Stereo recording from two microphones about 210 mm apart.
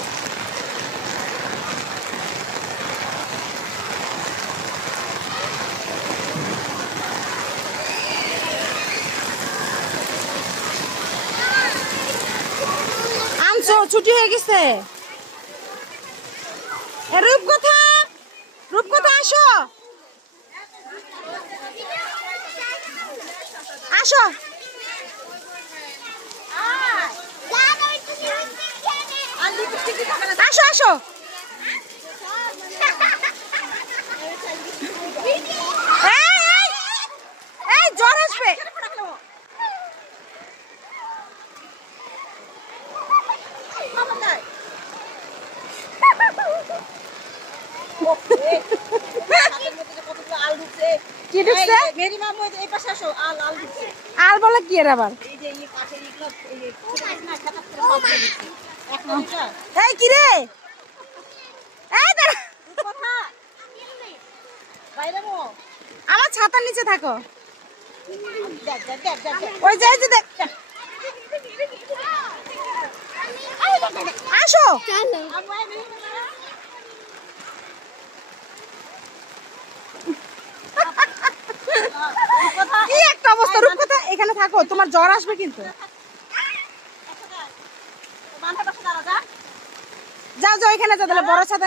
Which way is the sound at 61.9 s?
10° right (ahead or behind).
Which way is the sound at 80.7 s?
10° right (ahead or behind).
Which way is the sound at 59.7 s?
15° right (ahead or behind).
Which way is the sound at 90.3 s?
10° right (ahead or behind).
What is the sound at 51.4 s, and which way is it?
Speech, 5° right (ahead or behind).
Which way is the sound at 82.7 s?
5° right (ahead or behind).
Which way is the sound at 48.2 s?
10° right (ahead or behind).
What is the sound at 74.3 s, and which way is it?
Speech, 10° right (ahead or behind).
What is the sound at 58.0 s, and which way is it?
A child's voice, 30° left (ahead or behind).